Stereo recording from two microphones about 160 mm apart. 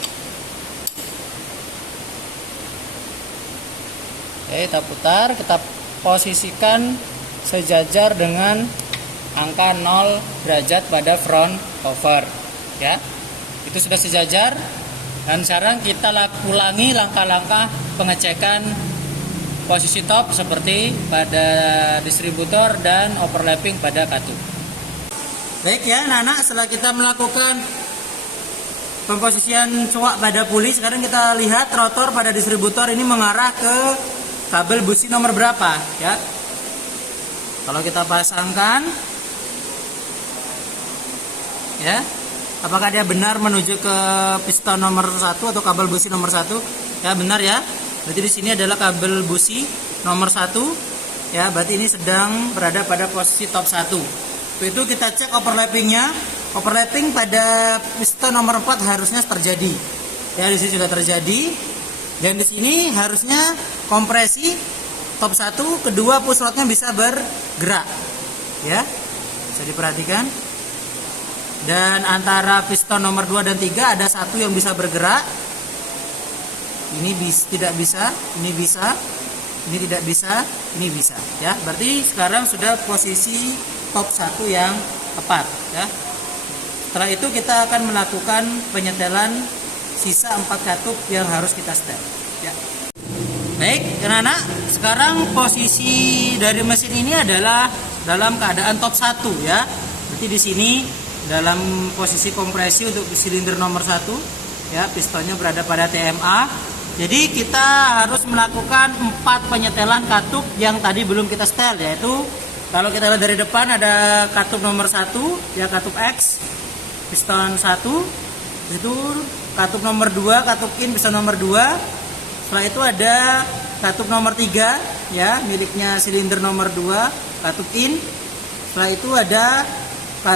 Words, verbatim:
Oke, kita putar, kita posisikan sejajar dengan angka nol derajat pada front cover ya. Itu sudah sejajar. Dan sekarang kita ulangi langkah-langkah pengecekan posisi top seperti pada distributor dan overlapping pada katup. Baik ya anak-anak, setelah kita melakukan pemposisian coak pada puli, sekarang kita lihat rotor pada distributor ini mengarah ke kabel busi nomor berapa ya. Kalau kita pasangkan ya, apakah dia benar menuju ke piston nomor satu atau kabel busi nomor satu? Ya benar ya. Berarti di sini adalah kabel busi nomor satu ya. Berarti ini sedang berada pada posisi top satu. Itu kita cek overlappingnya. Overlapping pada piston nomor empat harusnya terjadi. Ya di sini sudah terjadi. Dan di sini harusnya kompresi top satu, kedua push rodnya bisa bergerak. Ya. Bisa diperhatikan. Dan antara piston nomor dua dan tiga ada satu yang bisa bergerak. Ini bis, tidak bisa, ini bisa, ini tidak bisa, ini bisa. Ya, berarti sekarang sudah posisi top satu yang tepat. Ya. Setelah itu kita akan melakukan penyetelan sisa empat katup yang harus kita setel. Ya. Baik, anak-anak, sekarang posisi dari mesin ini adalah dalam keadaan top satu ya. Berarti di sini dalam posisi kompresi untuk silinder nomor satu ya, pistonnya berada pada T M A. Jadi kita harus melakukan empat penyetelan katup yang tadi belum kita setel, yaitu kalau kita lihat dari depan ada katup nomor satu ya, katup X piston satu, itu katup nomor dua, katup in piston nomor dua. Setelah itu ada katup nomor tiga ya, miliknya silinder nomor dua, katup in. Setelah itu ada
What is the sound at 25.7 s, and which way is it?
Speech, 20° left (ahead or behind).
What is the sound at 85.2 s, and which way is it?
Speech, centre (ahead or behind).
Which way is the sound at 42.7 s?
15° left (ahead or behind).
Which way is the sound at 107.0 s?
Centre (ahead or behind).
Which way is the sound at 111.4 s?
20° left (ahead or behind).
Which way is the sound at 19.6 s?
65° right (ahead or behind).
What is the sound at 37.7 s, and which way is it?
A man's voice, 20° left (ahead or behind).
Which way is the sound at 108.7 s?
10° left (ahead or behind).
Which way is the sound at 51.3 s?
15° left (ahead or behind).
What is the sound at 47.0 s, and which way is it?
Speech, centre (ahead or behind).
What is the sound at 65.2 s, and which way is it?
Speech, 15° left (ahead or behind).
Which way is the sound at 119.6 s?
15° left (ahead or behind).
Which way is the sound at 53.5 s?
Centre (ahead or behind).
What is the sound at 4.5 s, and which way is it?
Speech, 60° right (ahead or behind).